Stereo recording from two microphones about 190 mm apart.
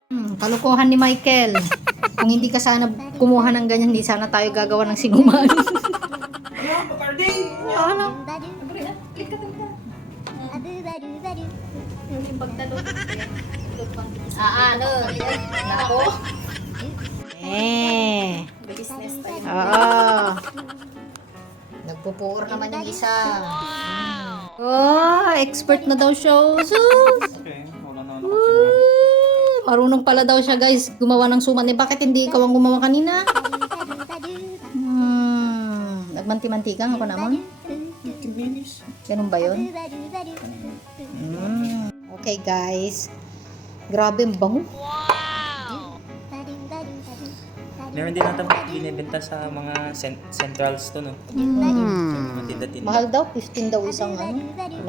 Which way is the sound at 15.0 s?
Centre (ahead or behind).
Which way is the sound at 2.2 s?
15° right (ahead or behind).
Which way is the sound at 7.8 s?
10° right (ahead or behind).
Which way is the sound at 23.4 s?
Centre (ahead or behind).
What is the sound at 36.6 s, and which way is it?
Speech, 15° right (ahead or behind).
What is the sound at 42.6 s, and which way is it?
Speech, 40° right (ahead or behind).